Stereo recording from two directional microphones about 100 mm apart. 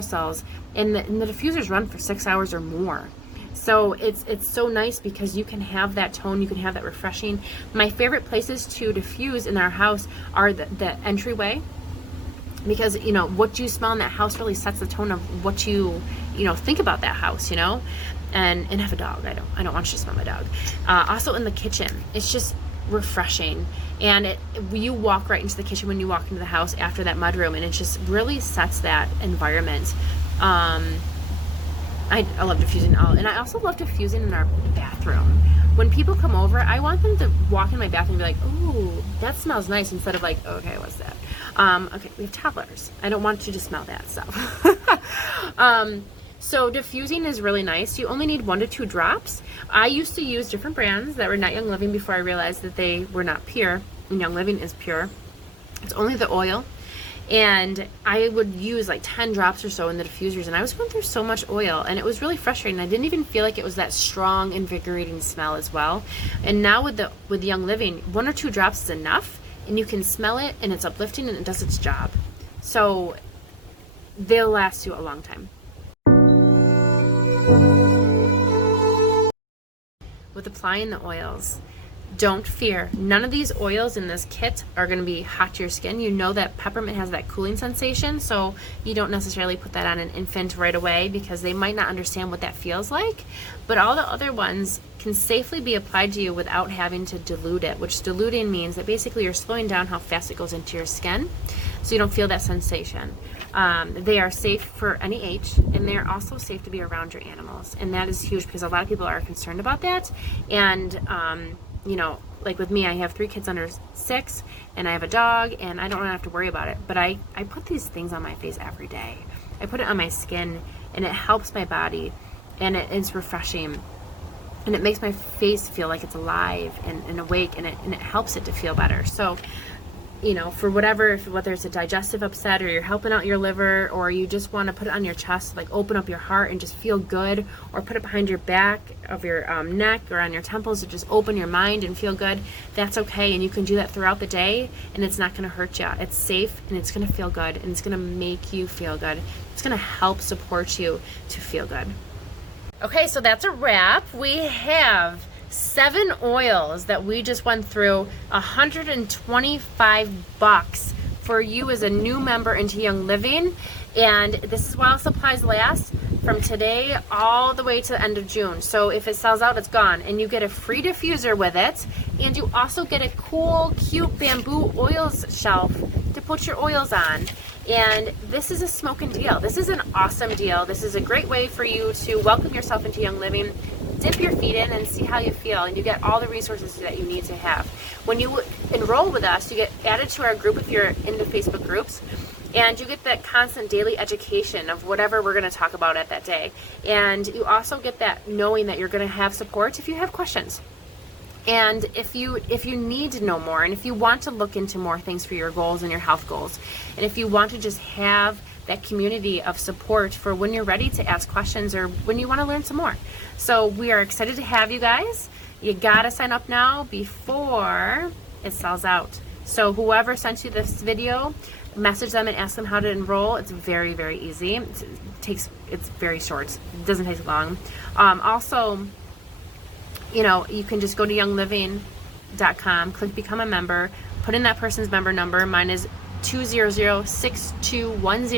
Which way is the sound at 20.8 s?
25° left (ahead or behind).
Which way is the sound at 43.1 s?
5° left (ahead or behind).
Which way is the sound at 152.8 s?
40° left (ahead or behind).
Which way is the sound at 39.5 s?
40° left (ahead or behind).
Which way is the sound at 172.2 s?
35° left (ahead or behind).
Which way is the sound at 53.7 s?
10° left (ahead or behind).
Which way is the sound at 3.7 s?
30° left (ahead or behind).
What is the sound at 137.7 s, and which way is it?
Speech, 15° left (ahead or behind).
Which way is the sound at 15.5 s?
30° left (ahead or behind).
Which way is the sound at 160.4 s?
15° left (ahead or behind).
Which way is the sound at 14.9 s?
15° left (ahead or behind).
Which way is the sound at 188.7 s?
25° left (ahead or behind).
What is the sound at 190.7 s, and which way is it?
A woman's voice, 25° left (ahead or behind).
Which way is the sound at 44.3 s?
25° left (ahead or behind).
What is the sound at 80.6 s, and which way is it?
Speech, 30° left (ahead or behind).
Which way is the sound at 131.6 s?
30° left (ahead or behind).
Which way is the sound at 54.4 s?
25° left (ahead or behind).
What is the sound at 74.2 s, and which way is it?
A woman's voice, 25° left (ahead or behind).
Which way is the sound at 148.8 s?
20° left (ahead or behind).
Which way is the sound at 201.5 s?
30° left (ahead or behind).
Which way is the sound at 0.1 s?
35° left (ahead or behind).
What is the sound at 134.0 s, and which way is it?
Speech, 35° left (ahead or behind).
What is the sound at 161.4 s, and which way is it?
A woman's voice, 30° left (ahead or behind).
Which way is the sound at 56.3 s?
25° left (ahead or behind).